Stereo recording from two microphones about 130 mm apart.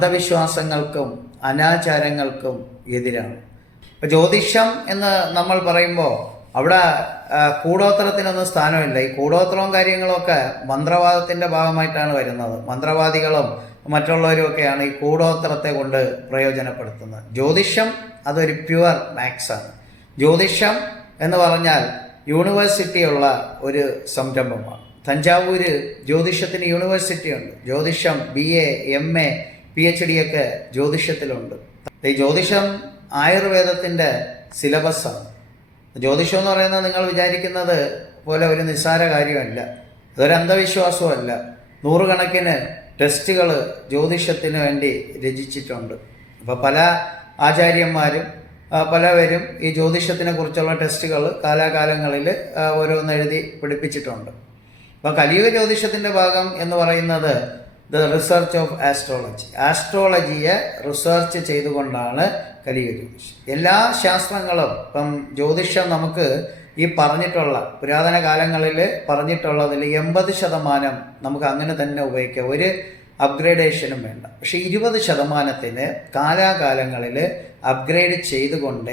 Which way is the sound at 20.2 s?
20° left (ahead or behind).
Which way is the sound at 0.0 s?
20° left (ahead or behind).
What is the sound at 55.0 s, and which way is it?
A man's voice, 25° left (ahead or behind).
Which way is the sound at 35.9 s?
20° left (ahead or behind).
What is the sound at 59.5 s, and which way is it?
A man's voice, 25° left (ahead or behind).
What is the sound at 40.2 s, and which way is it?
A man's voice, 20° left (ahead or behind).